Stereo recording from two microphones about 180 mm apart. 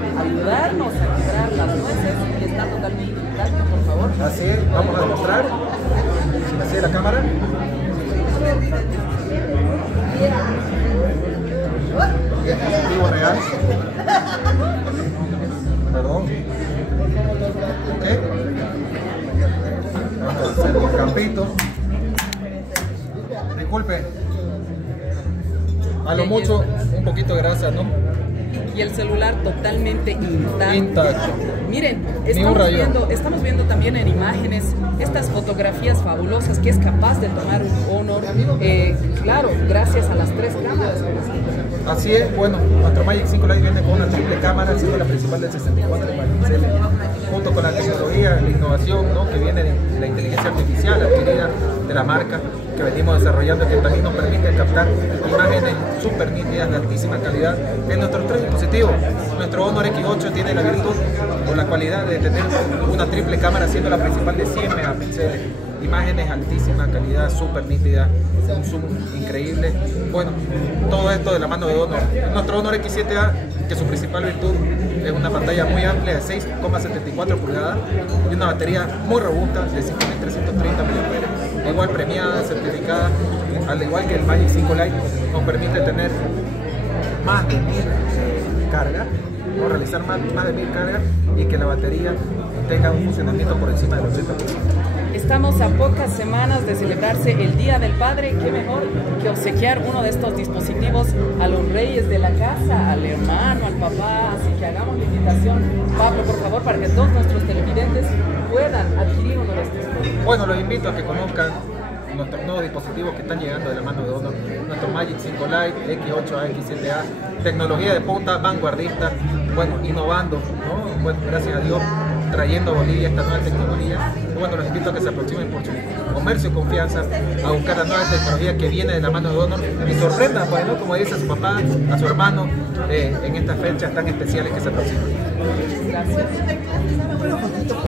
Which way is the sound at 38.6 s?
70° left (ahead or behind).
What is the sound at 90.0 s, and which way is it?
Speech, 15° left (ahead or behind).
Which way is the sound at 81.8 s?
Centre (ahead or behind).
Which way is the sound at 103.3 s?
45° left (ahead or behind).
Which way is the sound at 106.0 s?
40° left (ahead or behind).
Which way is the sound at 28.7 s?
70° left (ahead or behind).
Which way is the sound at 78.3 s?
Centre (ahead or behind).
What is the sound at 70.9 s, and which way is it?
Speech, centre (ahead or behind).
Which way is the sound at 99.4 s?
45° left (ahead or behind).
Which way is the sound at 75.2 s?
Centre (ahead or behind).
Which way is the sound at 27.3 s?
30° left (ahead or behind).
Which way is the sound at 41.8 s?
20° left (ahead or behind).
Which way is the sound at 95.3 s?
40° left (ahead or behind).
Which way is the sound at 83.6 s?
5° left (ahead or behind).